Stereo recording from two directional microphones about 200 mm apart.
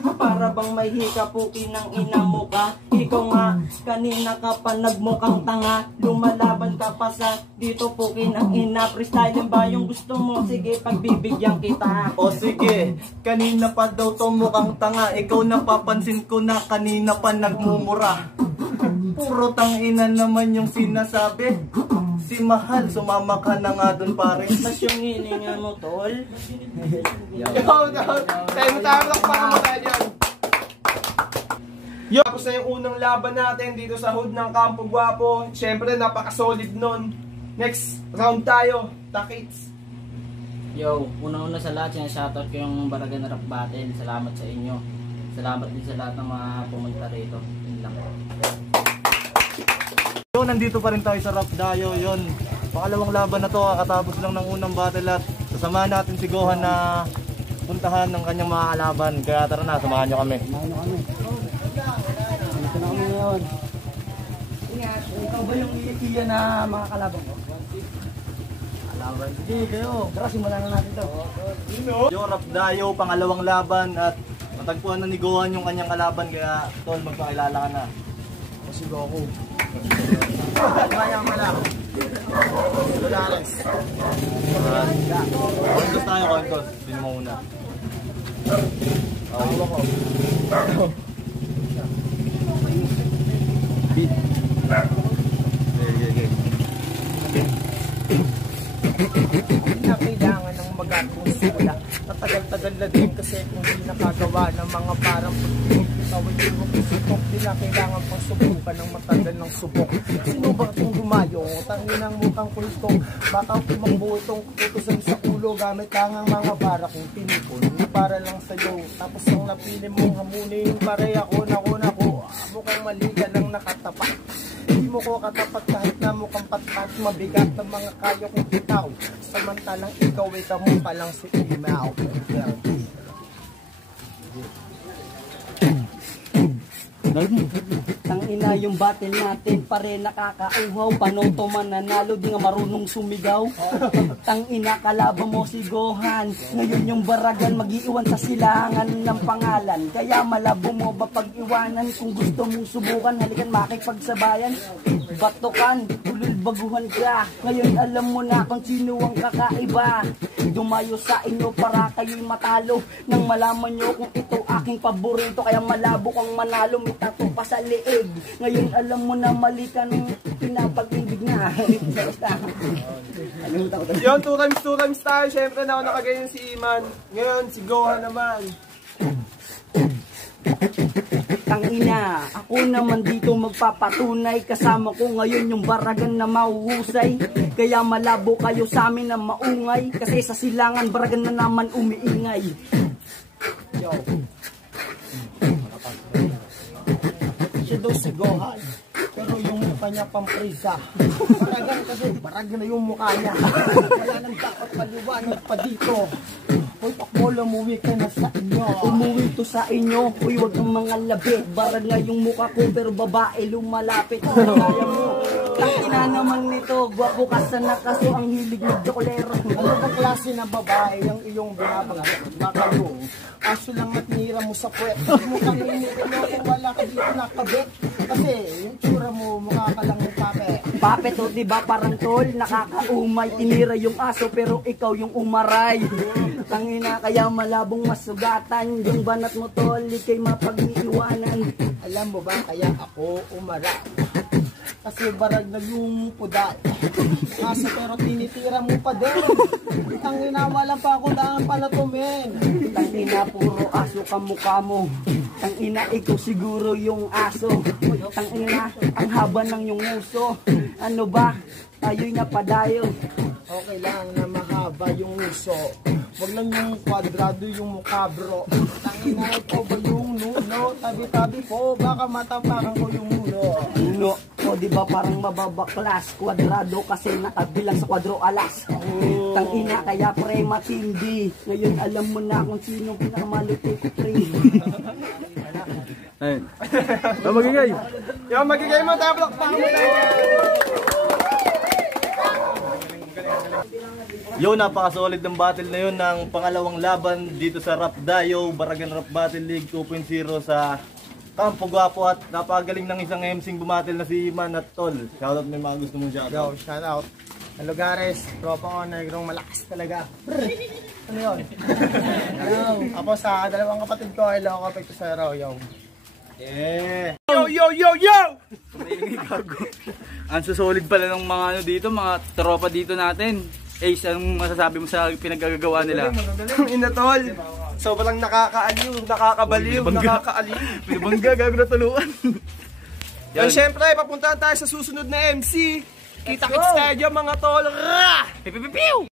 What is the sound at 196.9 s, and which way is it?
Beatboxing, 55° left (ahead or behind).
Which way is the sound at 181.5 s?
Centre (ahead or behind).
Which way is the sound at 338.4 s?
Centre (ahead or behind).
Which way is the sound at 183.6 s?
10° left (ahead or behind).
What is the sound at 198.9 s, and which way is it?
Beatboxing, 60° left (ahead or behind).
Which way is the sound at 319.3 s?
5° left (ahead or behind).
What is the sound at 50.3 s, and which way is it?
Speech, 10° left (ahead or behind).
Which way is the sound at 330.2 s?
25° right (ahead or behind).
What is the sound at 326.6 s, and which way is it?
Speech, 15° right (ahead or behind).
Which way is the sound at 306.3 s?
5° right (ahead or behind).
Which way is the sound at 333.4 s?
20° right (ahead or behind).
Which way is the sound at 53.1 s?
5° left (ahead or behind).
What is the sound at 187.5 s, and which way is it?
Speech, 10° left (ahead or behind).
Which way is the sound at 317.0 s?
5° right (ahead or behind).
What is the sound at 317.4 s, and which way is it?
Speech, 20° right (ahead or behind).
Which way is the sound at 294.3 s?
5° right (ahead or behind).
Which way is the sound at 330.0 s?
5° right (ahead or behind).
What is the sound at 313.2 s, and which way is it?
A man's voice, 5° right (ahead or behind).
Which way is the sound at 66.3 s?
15° right (ahead or behind).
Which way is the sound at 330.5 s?
Centre (ahead or behind).